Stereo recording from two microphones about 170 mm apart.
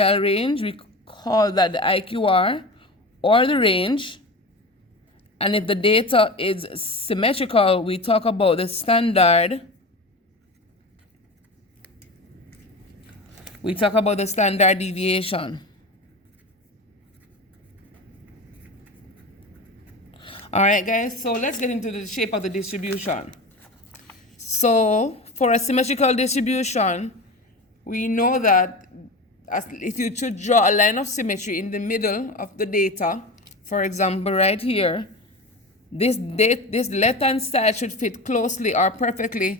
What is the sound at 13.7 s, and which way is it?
Speech, 40° left (ahead or behind).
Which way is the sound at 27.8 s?
55° left (ahead or behind).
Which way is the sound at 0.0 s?
35° left (ahead or behind).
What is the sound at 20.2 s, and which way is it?
Speech, 35° left (ahead or behind).